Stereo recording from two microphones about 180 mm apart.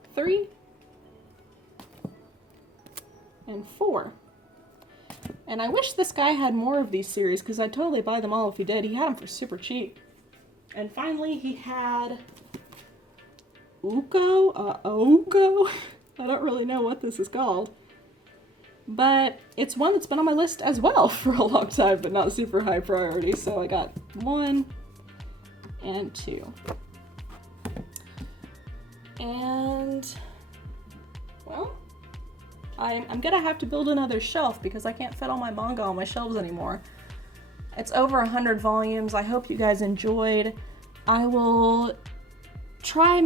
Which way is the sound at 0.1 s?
25° right (ahead or behind).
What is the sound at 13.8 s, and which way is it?
Speech, 30° right (ahead or behind).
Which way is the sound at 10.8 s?
50° right (ahead or behind).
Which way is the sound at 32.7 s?
30° right (ahead or behind).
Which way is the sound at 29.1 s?
35° right (ahead or behind).